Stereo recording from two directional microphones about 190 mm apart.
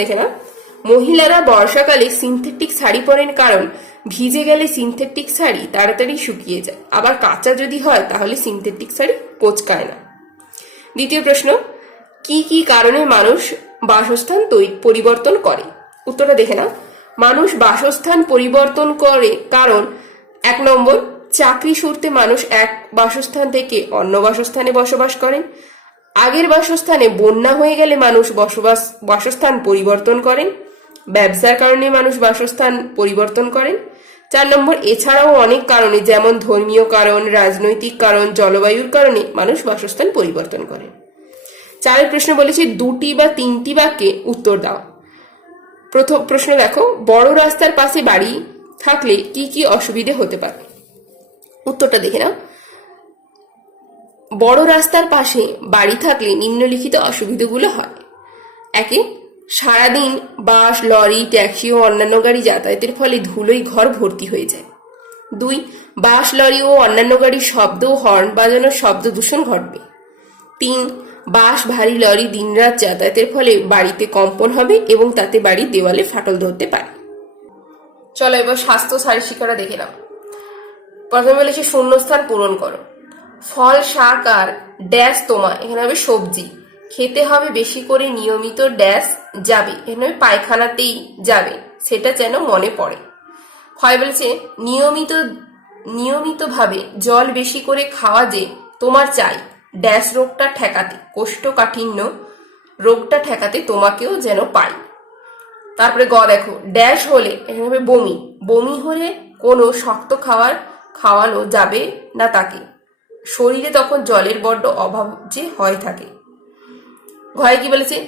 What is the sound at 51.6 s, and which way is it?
Speech, 35° right (ahead or behind).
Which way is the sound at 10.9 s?
35° right (ahead or behind).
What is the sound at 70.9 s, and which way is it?
A woman's voice, 40° right (ahead or behind).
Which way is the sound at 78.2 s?
30° right (ahead or behind).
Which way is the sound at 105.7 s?
25° right (ahead or behind).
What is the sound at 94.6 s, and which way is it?
A woman's voice, 30° right (ahead or behind).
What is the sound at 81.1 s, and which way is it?
A woman's voice, 25° right (ahead or behind).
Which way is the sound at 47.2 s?
40° right (ahead or behind).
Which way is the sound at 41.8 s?
35° right (ahead or behind).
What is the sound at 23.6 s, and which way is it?
A woman's voice, 35° right (ahead or behind).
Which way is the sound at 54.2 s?
40° right (ahead or behind).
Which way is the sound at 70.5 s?
40° right (ahead or behind).